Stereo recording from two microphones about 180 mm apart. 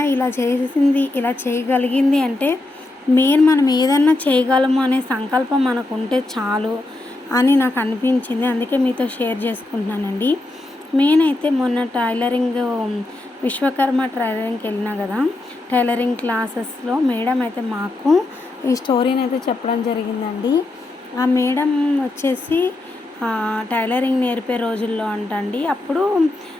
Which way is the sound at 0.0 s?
15° left (ahead or behind).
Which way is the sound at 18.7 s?
25° left (ahead or behind).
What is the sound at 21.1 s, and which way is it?
Speech, 15° left (ahead or behind).